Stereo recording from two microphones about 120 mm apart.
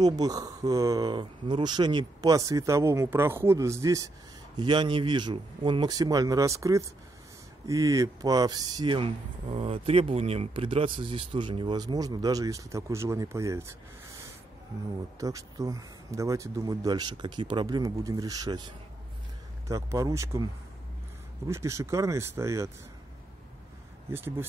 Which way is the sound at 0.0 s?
30° right (ahead or behind).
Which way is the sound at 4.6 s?
40° right (ahead or behind).